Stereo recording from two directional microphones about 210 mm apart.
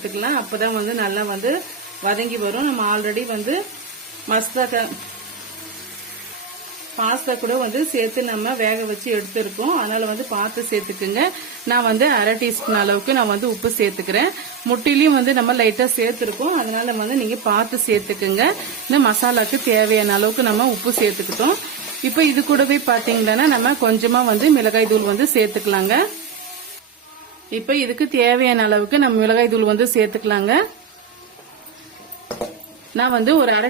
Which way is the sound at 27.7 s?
45° right (ahead or behind).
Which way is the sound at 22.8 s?
55° right (ahead or behind).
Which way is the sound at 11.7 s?
45° right (ahead or behind).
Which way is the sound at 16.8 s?
40° right (ahead or behind).